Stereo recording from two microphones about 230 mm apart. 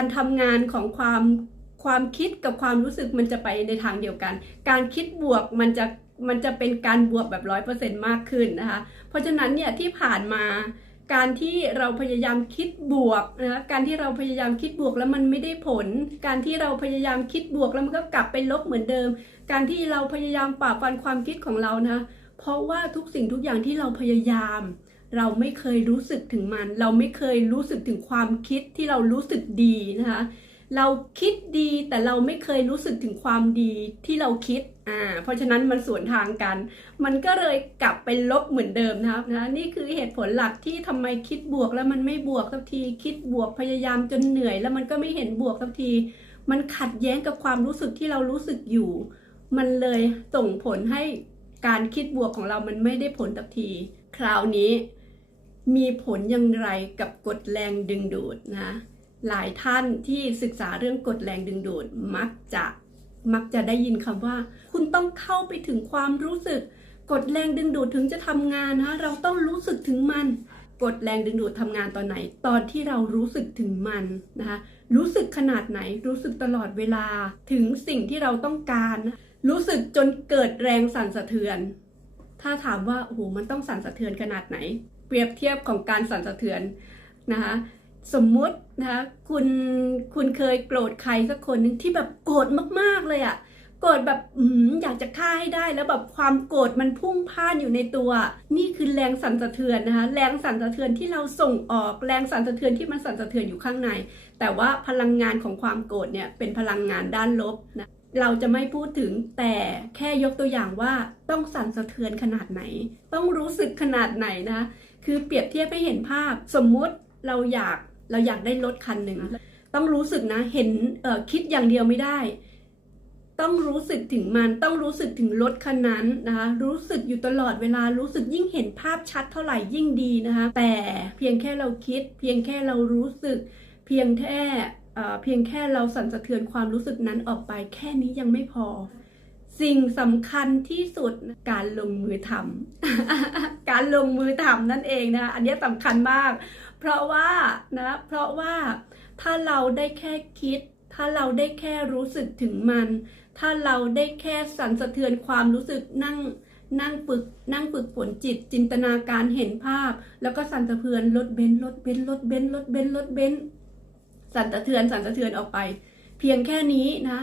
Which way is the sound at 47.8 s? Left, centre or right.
Centre.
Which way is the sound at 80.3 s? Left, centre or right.
Centre.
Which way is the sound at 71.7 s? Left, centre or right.
Centre.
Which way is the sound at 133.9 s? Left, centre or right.
Centre.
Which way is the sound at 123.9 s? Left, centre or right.
Centre.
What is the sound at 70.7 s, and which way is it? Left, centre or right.
A woman's voice, centre.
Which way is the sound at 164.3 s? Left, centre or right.
Centre.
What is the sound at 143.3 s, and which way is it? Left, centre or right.
A woman's voice, centre.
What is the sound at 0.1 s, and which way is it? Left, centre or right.
A woman's voice, centre.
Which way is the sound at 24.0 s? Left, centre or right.
Centre.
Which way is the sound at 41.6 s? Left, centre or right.
Centre.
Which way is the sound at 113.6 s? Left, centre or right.
Centre.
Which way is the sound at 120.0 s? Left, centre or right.
Centre.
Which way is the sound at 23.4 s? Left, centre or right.
Centre.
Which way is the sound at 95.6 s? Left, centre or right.
Centre.